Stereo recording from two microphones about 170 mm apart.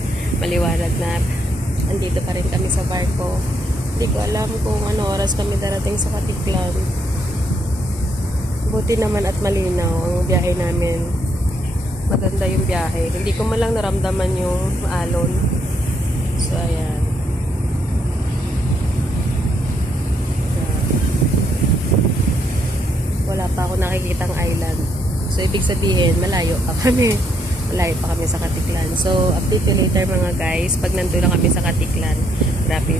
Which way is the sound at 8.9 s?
20° right (ahead or behind).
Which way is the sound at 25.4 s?
25° right (ahead or behind).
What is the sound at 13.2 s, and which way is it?
Speech, 5° right (ahead or behind).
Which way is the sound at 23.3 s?
15° right (ahead or behind).